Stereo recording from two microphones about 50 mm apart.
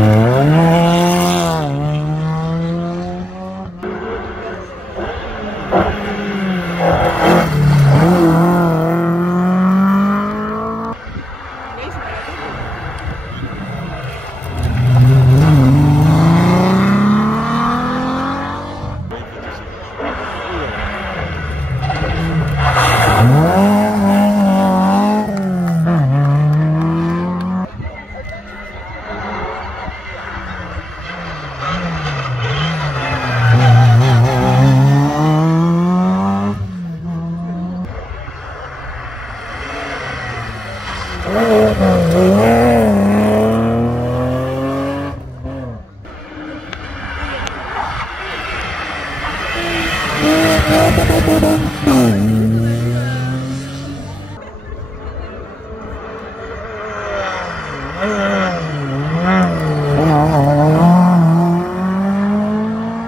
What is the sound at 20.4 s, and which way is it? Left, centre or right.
Vehicle, centre.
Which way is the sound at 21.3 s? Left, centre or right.
Left.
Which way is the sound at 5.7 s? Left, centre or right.
Centre.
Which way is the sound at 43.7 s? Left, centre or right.
Centre.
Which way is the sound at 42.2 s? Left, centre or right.
Centre.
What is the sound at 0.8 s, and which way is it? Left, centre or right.
Vehicle, left.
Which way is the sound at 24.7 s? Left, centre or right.
Left.